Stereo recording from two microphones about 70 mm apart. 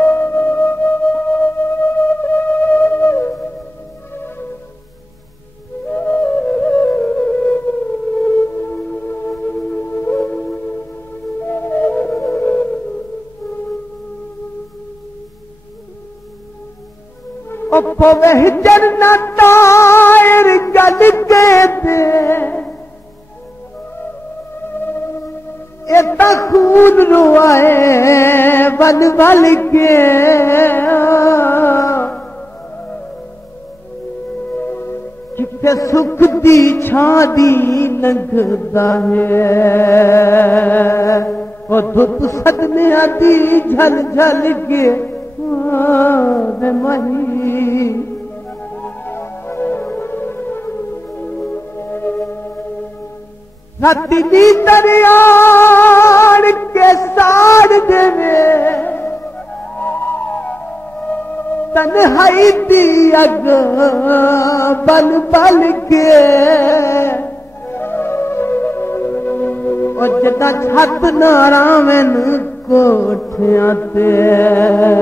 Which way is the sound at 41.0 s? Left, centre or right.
Left.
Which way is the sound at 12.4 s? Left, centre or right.
Left.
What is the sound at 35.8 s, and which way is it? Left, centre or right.
Music, left.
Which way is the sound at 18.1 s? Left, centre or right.
Left.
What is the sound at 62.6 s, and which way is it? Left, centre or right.
Mantra, left.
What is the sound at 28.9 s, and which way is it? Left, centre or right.
Music, left.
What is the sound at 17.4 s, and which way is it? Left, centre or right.
Brass instrument, left.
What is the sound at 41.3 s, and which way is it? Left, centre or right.
Mantra, left.